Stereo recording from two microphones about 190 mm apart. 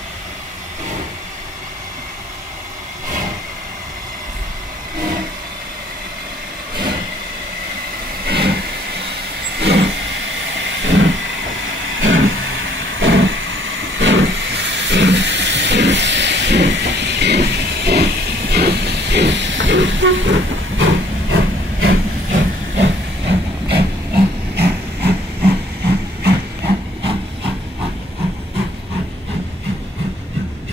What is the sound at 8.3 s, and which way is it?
Vehicle, 60° right (ahead or behind).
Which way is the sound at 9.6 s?
60° right (ahead or behind).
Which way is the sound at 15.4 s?
65° right (ahead or behind).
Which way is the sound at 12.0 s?
90° right.